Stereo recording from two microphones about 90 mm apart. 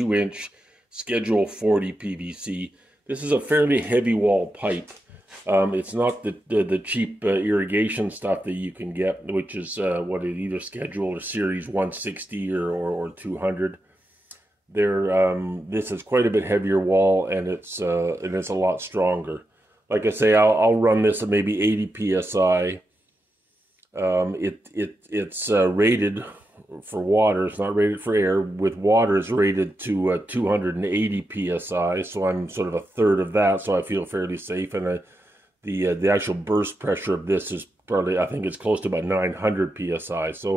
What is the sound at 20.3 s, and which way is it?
Speech, 30° right (ahead or behind).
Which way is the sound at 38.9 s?
25° right (ahead or behind).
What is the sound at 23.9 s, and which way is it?
Speech, 30° right (ahead or behind).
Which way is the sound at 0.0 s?
10° right (ahead or behind).